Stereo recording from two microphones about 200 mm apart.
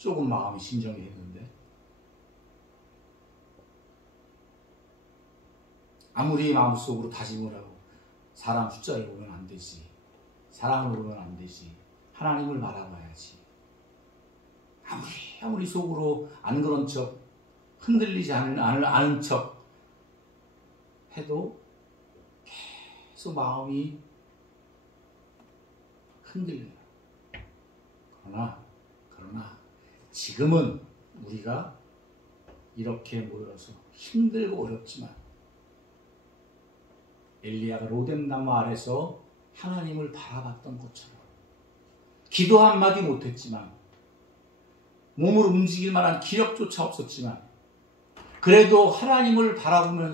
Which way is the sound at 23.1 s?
45° right (ahead or behind).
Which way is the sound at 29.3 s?
45° right (ahead or behind).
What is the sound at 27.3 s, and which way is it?
Finger snapping, 45° right (ahead or behind).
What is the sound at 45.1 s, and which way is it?
A man's voice, 45° right (ahead or behind).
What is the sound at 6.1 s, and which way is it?
Speech, 50° right (ahead or behind).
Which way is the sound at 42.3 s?
50° right (ahead or behind).